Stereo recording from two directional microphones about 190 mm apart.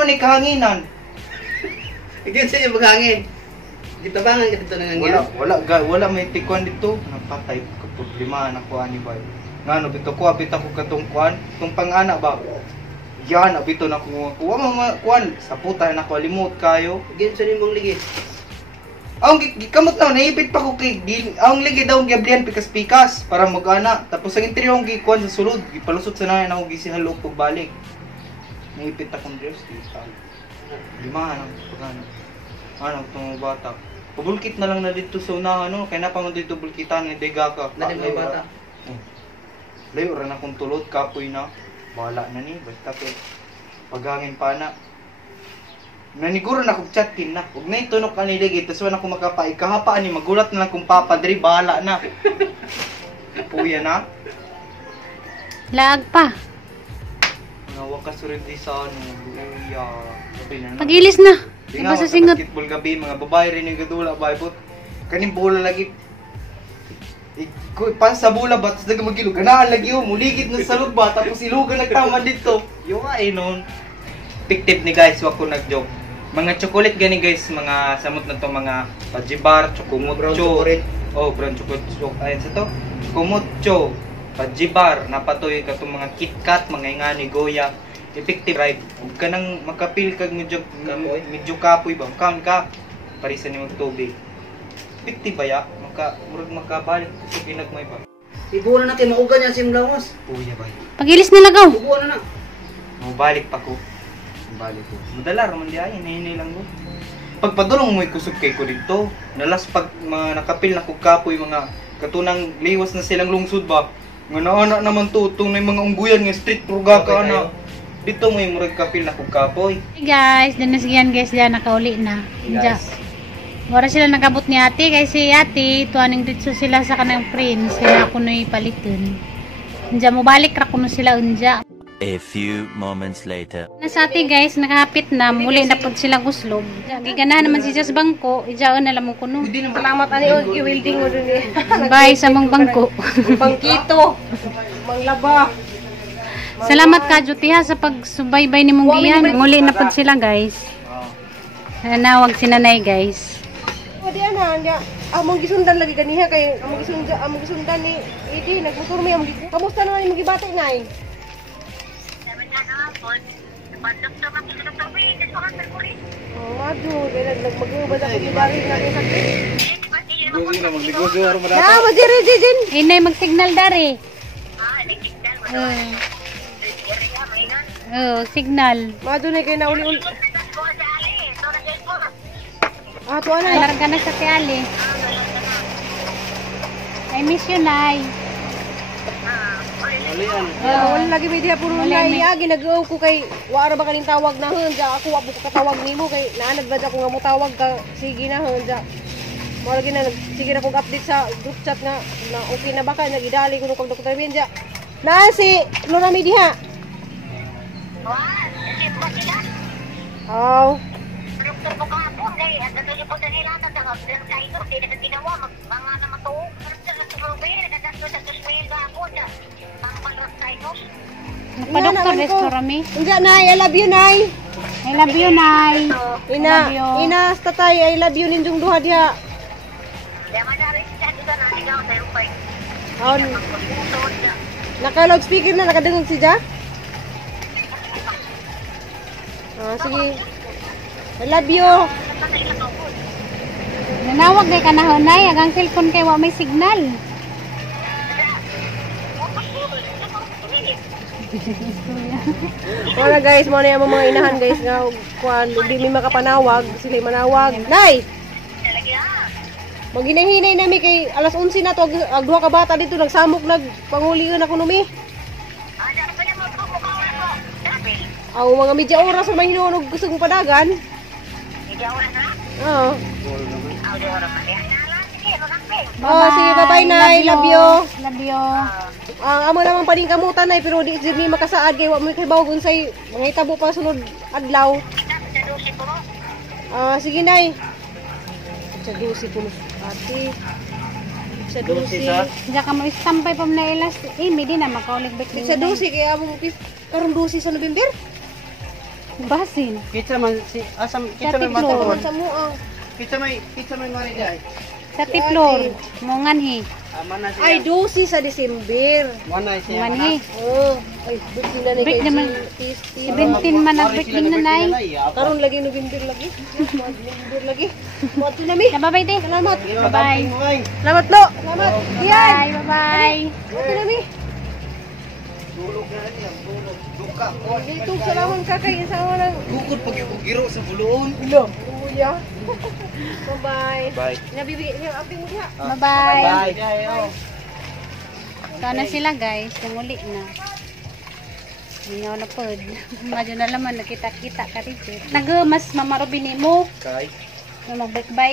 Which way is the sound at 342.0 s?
5° right (ahead or behind).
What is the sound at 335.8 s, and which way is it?
Speech, 15° left (ahead or behind).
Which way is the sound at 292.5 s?
10° right (ahead or behind).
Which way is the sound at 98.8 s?
60° right (ahead or behind).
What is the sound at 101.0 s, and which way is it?
A man's voice, centre (ahead or behind).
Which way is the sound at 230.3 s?
20° right (ahead or behind).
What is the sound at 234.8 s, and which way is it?
Speech, 15° right (ahead or behind).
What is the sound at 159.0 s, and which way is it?
A woman's voice, 20° right (ahead or behind).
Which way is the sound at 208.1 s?
20° right (ahead or behind).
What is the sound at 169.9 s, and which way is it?
Speech, 25° right (ahead or behind).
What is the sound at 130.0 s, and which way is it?
A woman's voice, 5° right (ahead or behind).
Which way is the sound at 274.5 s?
20° right (ahead or behind).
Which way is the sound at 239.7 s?
15° right (ahead or behind).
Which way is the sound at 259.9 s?
20° right (ahead or behind).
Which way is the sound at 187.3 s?
5° right (ahead or behind).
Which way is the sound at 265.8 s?
25° right (ahead or behind).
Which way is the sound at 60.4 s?
5° right (ahead or behind).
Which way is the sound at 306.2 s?
5° right (ahead or behind).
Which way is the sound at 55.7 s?
5° right (ahead or behind).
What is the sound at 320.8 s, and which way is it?
Speech, 10° right (ahead or behind).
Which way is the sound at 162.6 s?
20° right (ahead or behind).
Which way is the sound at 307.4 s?
35° right (ahead or behind).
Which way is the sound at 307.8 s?
20° right (ahead or behind).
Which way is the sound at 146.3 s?
Centre (ahead or behind).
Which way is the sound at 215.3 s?
20° right (ahead or behind).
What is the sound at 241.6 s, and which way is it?
Speech, 25° right (ahead or behind).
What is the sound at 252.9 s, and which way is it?
Speech, 20° right (ahead or behind).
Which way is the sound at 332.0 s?
25° right (ahead or behind).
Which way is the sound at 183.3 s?
10° right (ahead or behind).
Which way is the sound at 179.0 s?
15° right (ahead or behind).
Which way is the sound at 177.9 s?
5° right (ahead or behind).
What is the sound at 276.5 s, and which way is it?
Speech, 15° right (ahead or behind).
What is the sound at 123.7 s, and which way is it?
A woman's voice, 5° right (ahead or behind).